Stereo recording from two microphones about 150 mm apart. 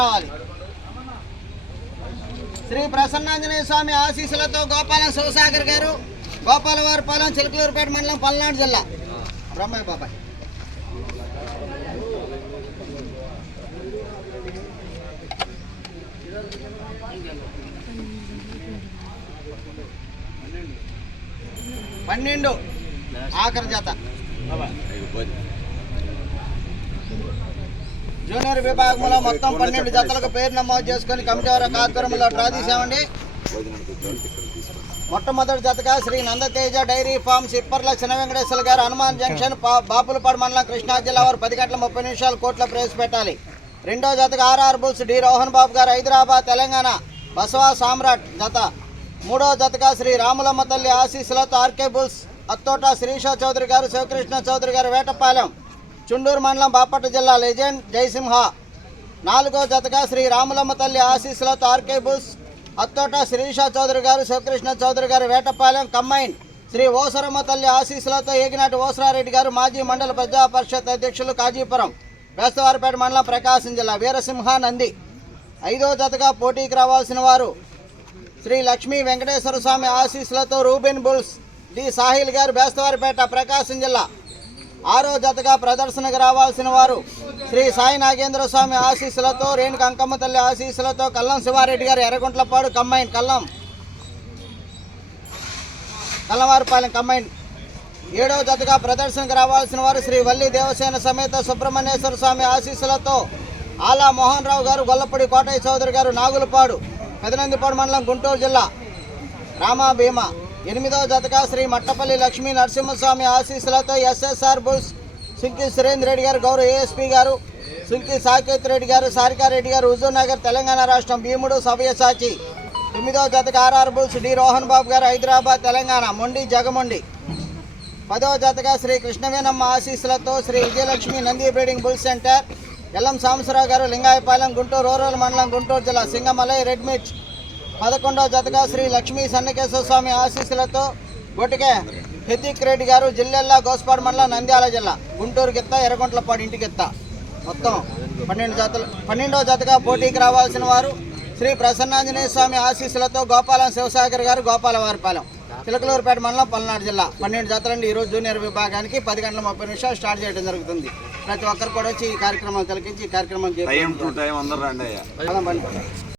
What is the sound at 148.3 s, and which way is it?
A man's voice, centre (ahead or behind).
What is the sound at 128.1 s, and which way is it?
A man's voice, 5° right (ahead or behind).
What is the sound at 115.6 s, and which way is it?
A man's voice, centre (ahead or behind).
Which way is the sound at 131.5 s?
5° right (ahead or behind).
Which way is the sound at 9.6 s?
15° left (ahead or behind).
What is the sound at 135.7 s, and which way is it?
A man's voice, 5° right (ahead or behind).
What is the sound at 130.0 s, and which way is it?
A man's voice, 5° right (ahead or behind).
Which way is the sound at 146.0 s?
5° left (ahead or behind).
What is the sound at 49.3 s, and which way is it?
A man's voice, centre (ahead or behind).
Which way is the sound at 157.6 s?
Centre (ahead or behind).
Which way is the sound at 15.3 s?
15° left (ahead or behind).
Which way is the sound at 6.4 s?
25° left (ahead or behind).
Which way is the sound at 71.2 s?
Centre (ahead or behind).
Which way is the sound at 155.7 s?
5° right (ahead or behind).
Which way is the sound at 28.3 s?
10° left (ahead or behind).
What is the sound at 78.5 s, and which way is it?
Speech, centre (ahead or behind).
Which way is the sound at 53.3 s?
5° left (ahead or behind).